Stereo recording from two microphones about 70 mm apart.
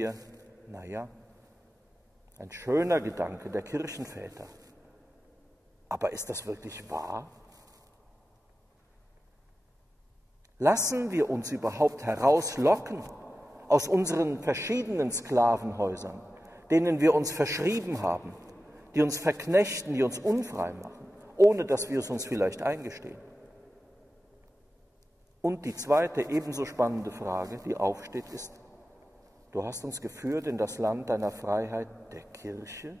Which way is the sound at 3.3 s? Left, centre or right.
Right.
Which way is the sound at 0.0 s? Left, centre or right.
Right.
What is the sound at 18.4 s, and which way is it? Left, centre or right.
A man's voice, right.